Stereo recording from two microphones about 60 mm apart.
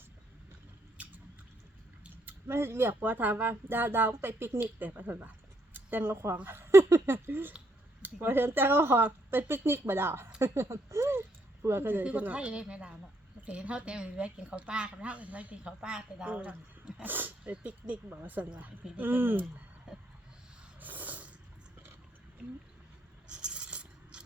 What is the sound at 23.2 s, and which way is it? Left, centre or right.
Scrape, centre.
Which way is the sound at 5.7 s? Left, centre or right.
Right.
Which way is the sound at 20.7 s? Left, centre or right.
Right.